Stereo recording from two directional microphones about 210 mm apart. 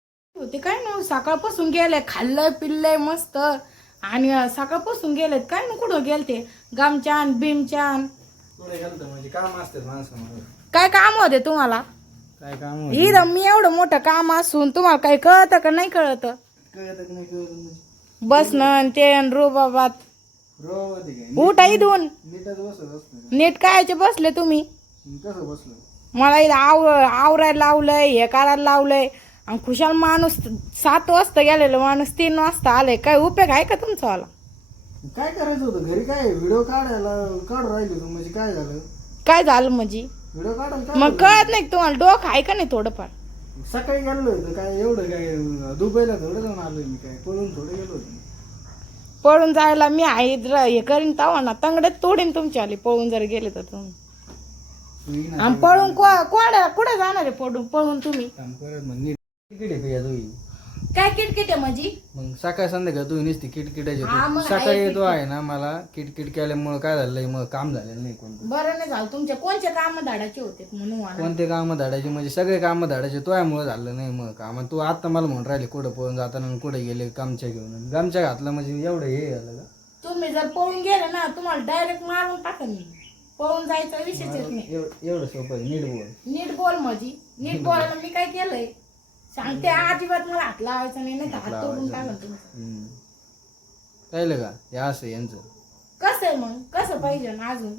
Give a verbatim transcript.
ते काय ना सकाळपासून गेले, खाल्लंय पिल्लंय मस्त, आणि सकाळपासून गेलेत काय ना कुठं गेलते गामचान भीमचान. काय काम होते तुम्हाला? काय काम? इथं मी एवढं मोठं काम असून तुम्हाला काही कळतं का नाही कळत? बस ना ते रो बाबा उठा इथून. नीट कायचे बसले तुम्ही? मला इथं आव आवरायला लावलंय, हे करायला लावलंय, आणि खुशाल माणूस सात वाजता गेलेलो माणूस तीन वाजता आलाय. काय उपयोग आहे का तुमचा वाला? काय करायचं होतं घरी? काय व्हिडिओ काढायला काढून राहिले म्हणजे काय झालं? काय झालं म्हणजे व्हिडिओ काढायला मग कळत नाही तुम्हाला? डोकं आहे का नाही थोडंफार? सकाळी गेलो होतो काय एवढं काय दुबईला थोडं जाऊन आलोय मी, काय पळून थोडं गेलो होतो. पळून जायला मी आहे हे करीन तवा ना तंगड्यात तोडीन तुमच्या आली पळून जर गेले तर तुम्ही. आणि पळून कोण कुठे जाणार आहे पळून पळून तुम्ही? काय किटकिट आहे म्हणजे? मग सकाळ संध्याकाळ तू नुसती किटकिटाची. सकाळी येतो आहे ना मला किटकिट केल्यामुळे काय झालंय मग काम झालेलं नाही कोणतं. बरं नाही झालं तुमच्या कोणते काम धाडायचे होते म्हणून? कोणते काम धाडायचे म्हणजे सगळे काम धाडायचे तोयामुळे झालं नाही मग काम. तू आता मला म्हणून राहिले कुठं पळून जाताना कुठे गेले गामच्या घेऊन. गामच्या घातलं म्हणजे एवढं हे झालं का? तुम्ही जर पळून गेले ना तुम्हाला डायरेक्ट मारून टाकन मी. पळून जायचा विषयच नाही. एवढं सोपं आहे. नीट बोल. नीट बोल म्हणजे नीट बोलायला मी काय केलंय सांगते. अजिबात मला हात लावायचा नाही, नाही हात तोडून टाकलं तुम्ही. कळलं का? हे असं यांचं कसं आहे मग कसं पाहिजे ना अजून?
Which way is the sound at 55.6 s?
10° left (ahead or behind).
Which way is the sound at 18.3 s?
5° left (ahead or behind).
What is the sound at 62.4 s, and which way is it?
Speech, centre (ahead or behind).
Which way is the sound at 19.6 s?
5° left (ahead or behind).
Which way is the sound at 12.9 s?
10° left (ahead or behind).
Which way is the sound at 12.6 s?
25° left (ahead or behind).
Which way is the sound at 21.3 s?
10° left (ahead or behind).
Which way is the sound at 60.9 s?
10° left (ahead or behind).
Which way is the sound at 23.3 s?
5° left (ahead or behind).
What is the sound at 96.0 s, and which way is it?
A child's voice, 10° left (ahead or behind).